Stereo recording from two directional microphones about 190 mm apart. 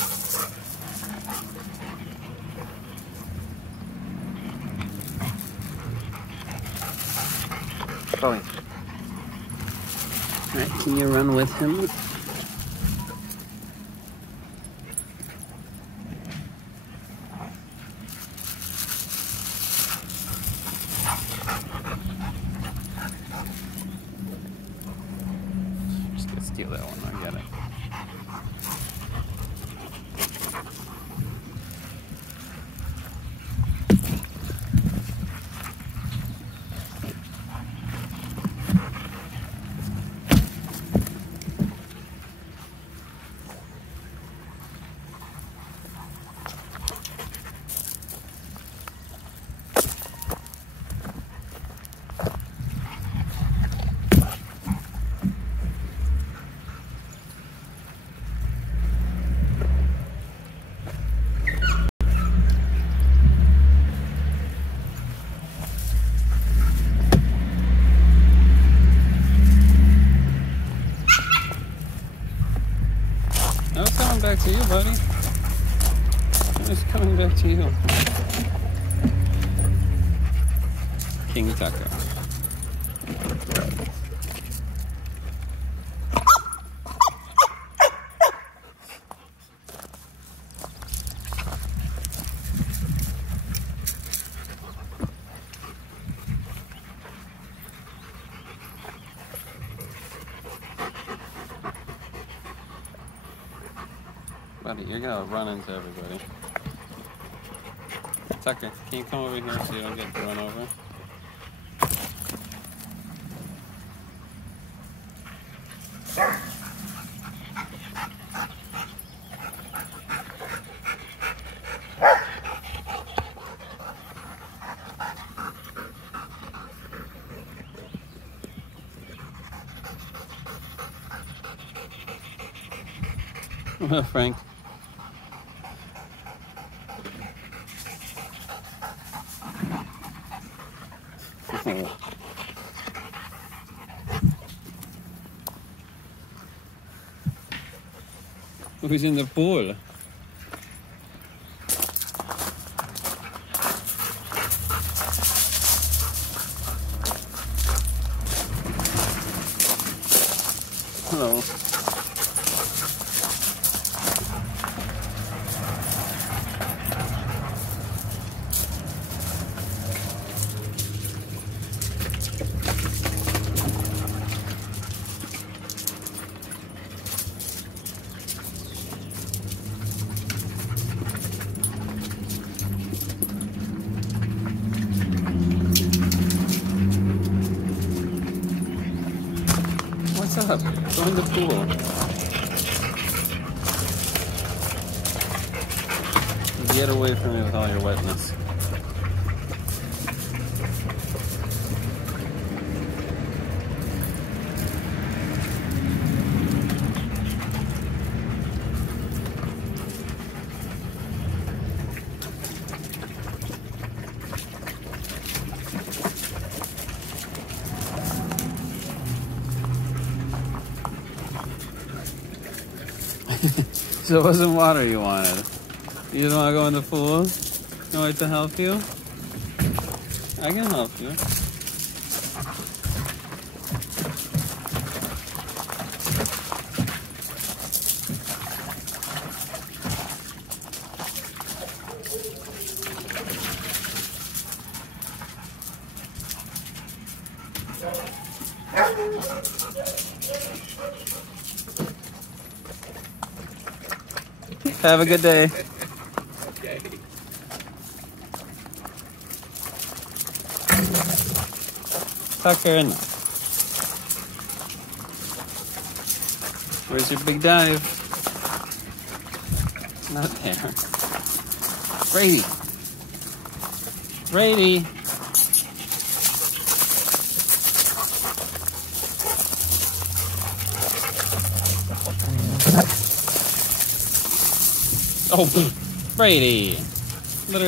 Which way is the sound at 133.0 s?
50° right (ahead or behind).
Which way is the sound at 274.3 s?
30° left (ahead or behind).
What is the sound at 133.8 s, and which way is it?
Speech, 25° left (ahead or behind).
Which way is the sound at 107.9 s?
35° left (ahead or behind).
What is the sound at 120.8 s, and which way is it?
Pant, 65° right (ahead or behind).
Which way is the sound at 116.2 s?
50° right (ahead or behind).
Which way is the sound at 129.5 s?
20° right (ahead or behind).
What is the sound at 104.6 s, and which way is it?
Speech, 20° left (ahead or behind).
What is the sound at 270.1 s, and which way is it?
Speech, 25° left (ahead or behind).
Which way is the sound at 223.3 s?
25° left (ahead or behind).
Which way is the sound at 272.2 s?
20° left (ahead or behind).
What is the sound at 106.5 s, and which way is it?
Dog, 15° left (ahead or behind).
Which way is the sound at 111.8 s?
10° left (ahead or behind).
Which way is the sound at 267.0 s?
15° left (ahead or behind).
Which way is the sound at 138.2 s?
25° right (ahead or behind).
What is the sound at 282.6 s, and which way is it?
Wild animals, centre (ahead or behind).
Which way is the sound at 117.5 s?
Centre (ahead or behind).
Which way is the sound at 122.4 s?
40° right (ahead or behind).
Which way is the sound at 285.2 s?
30° left (ahead or behind).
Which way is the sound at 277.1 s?
10° left (ahead or behind).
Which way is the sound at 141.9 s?
30° left (ahead or behind).